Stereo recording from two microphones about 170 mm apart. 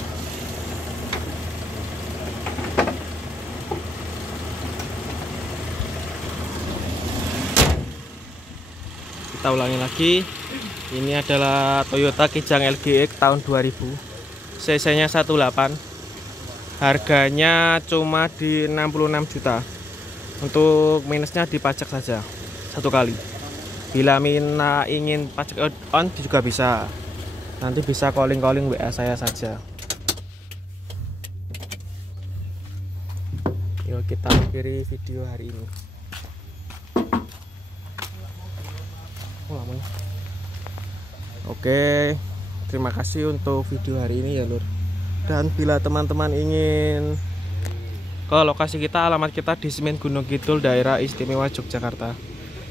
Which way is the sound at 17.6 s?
5° left (ahead or behind).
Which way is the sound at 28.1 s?
10° right (ahead or behind).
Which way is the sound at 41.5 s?
20° right (ahead or behind).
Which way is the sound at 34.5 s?
20° right (ahead or behind).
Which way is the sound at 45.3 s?
15° right (ahead or behind).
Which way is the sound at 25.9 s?
10° right (ahead or behind).